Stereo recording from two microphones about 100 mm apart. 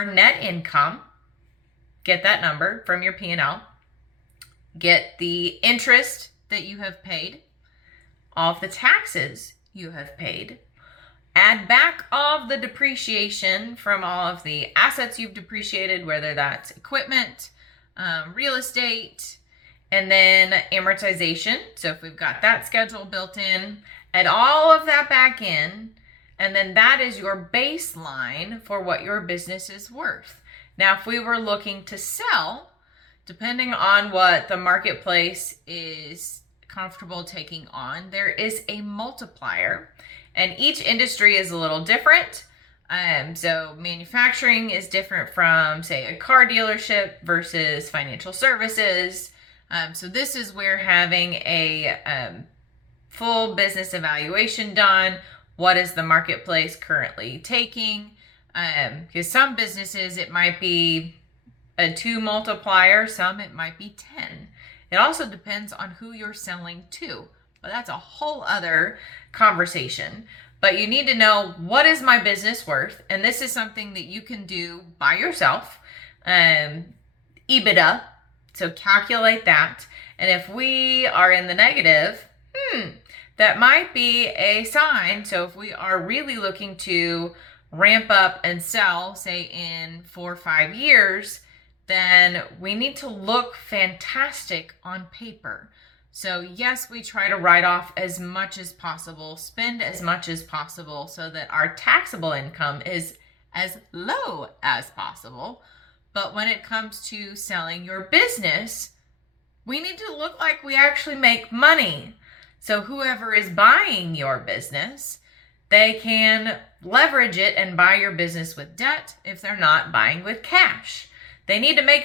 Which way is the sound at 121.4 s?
45° right (ahead or behind).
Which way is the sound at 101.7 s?
45° right (ahead or behind).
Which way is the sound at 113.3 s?
40° right (ahead or behind).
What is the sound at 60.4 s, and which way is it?
Speech, 45° right (ahead or behind).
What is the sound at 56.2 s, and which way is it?
Speech, 45° right (ahead or behind).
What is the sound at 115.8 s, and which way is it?
Speech, 45° right (ahead or behind).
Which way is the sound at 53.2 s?
45° right (ahead or behind).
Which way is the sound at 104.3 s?
45° right (ahead or behind).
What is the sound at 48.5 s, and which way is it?
Speech, 45° right (ahead or behind).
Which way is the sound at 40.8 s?
45° right (ahead or behind).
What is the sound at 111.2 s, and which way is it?
Speech, 45° right (ahead or behind).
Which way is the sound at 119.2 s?
45° right (ahead or behind).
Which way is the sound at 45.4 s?
40° right (ahead or behind).